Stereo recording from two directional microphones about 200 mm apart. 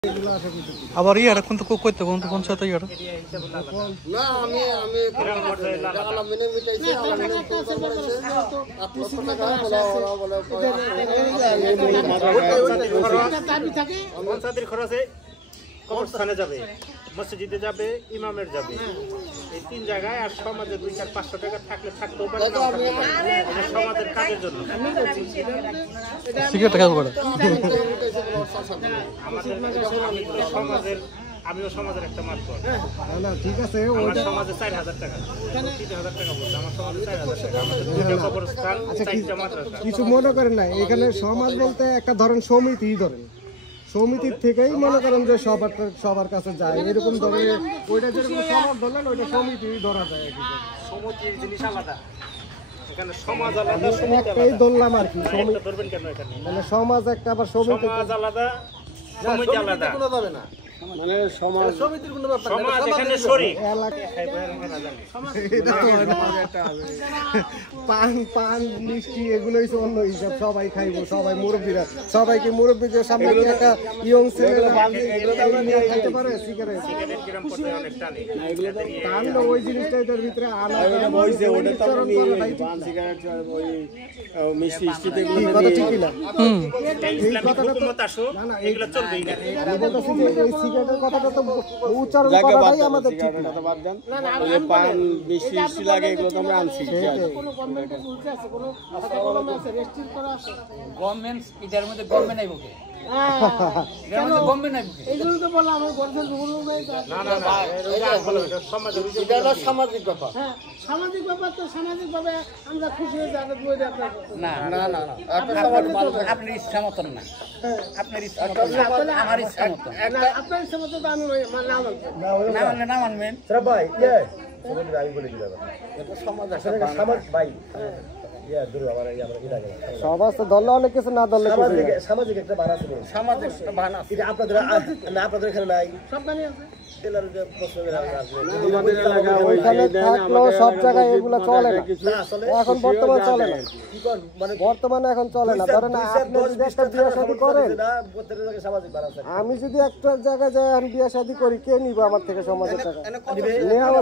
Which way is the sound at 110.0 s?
35° right (ahead or behind).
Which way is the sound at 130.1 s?
25° left (ahead or behind).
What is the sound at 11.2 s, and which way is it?
Speech, 55° right (ahead or behind).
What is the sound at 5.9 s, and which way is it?
Speech, 20° right (ahead or behind).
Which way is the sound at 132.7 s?
50° right (ahead or behind).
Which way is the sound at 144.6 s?
25° left (ahead or behind).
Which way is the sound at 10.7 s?
45° right (ahead or behind).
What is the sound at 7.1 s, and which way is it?
Speech, 35° right (ahead or behind).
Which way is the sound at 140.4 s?
25° left (ahead or behind).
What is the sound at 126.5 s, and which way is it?
Speech, 55° right (ahead or behind).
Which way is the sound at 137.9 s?
55° right (ahead or behind).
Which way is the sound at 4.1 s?
25° right (ahead or behind).